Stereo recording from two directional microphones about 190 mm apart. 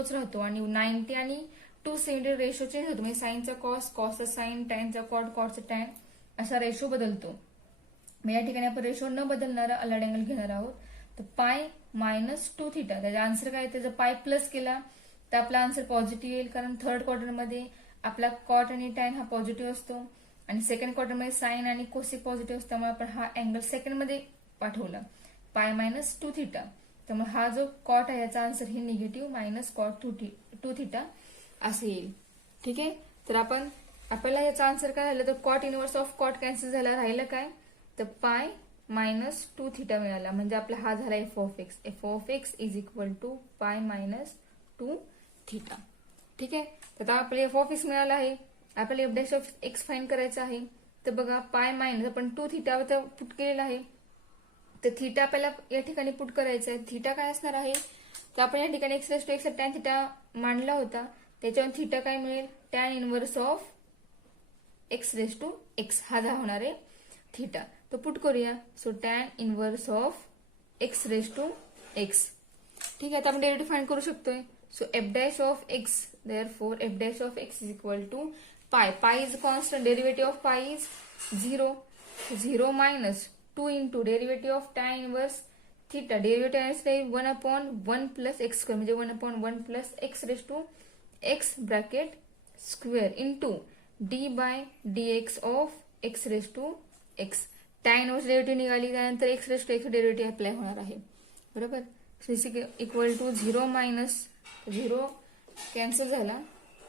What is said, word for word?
राहतो आणि नाईन्टी आणि टू सेव्हन्टी रेशो चेंज होतो. म्हणजे साईनचा कॉस, कॉसचा साईन, टॅनचा कॉट, कॉटचा टॅन असा रेशो बदलतो. मग या ठिकाणी आपण रेशो न बदलणारा अलाइड अँगल घेणार आहोत. तर पाय मायनस टू थिटा, त्याचा आन्सर काय, त्याचा पाय प्लस केला तर आपला आन्सर पॉझिटिव्ह येईल, कारण थर्ड क्वार्टरमध्ये आपला कॉट आणि टॅन हा पॉझिटिव्ह असतो आणि सेकंड क्वार्टरमध्ये साइन आणि कोसेक पॉझिटिव्ह असतो. त्यामुळे आपण हा अँगल सेकंड मध्ये पाठवला, पाय मायनस टू थिटा. त्यामुळे हा जो कॉट आहे याचा आन्सर हे negative minus cot to theta असे येईल. ठीक आहे, तर आपण आपल्याला याचा आन्सर काय झालं, तर cot inverse of cot cancel झाला, राहिलं काय, तर पाय मायनस टू थिटा मिळाला. म्हणजे आपला हा झाला F of x. F of x is equal to pi minus two theta. ठीक आहे, तर आता आपल्याला एफ ऑफ एक्स मिळाला आहे. आपल्याला F dash of x find करायचं आहे. तर बघा पाय मायनस आपण टू थिटा पुट केलेला आहे, तर थिटा आपल्याला या ठिकाणी पुट करायचं आहे. थिटा काय असणार आहे, तर आपण या ठिकाणी x raise to x tan theta मांडला होता, त्याच्यावर थिटा काय मिळेल, tan inverse of x raise to x हा होणार आहे थिटा. तो पुट करूया. So tan inverse of x raise to x. ठीक आहे, आता आपण डेरिव्हेटिव्ह फाइंड करू शकतोय. So F dash of x, therefore F dash of x is equal to पाय. पाय इज कॉन्स्टंट, डेरिव्हेटिव्ह ऑफ पाय is zero. Zero minus two into derivative of tan inverse theta. Derivative one upon one plus x square, म्हणजे one upon one plus x raise to x bracket square into D bye D x of x raise to x. Tan inverse derivative निघाली, त्यानंतर x raise to x derivative apply होणार आहे. बरोबर, equal to zero minus zero cancel झाला,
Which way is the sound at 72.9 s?
30° right (ahead or behind).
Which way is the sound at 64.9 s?
45° right (ahead or behind).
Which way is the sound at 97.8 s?
50° right (ahead or behind).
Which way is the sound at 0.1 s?
45° right (ahead or behind).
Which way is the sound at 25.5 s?
45° right (ahead or behind).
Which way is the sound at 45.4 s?
30° right (ahead or behind).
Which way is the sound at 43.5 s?
55° right (ahead or behind).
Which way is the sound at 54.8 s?
50° right (ahead or behind).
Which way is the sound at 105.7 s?
35° right (ahead or behind).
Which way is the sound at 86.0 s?
55° right (ahead or behind).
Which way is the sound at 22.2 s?
40° right (ahead or behind).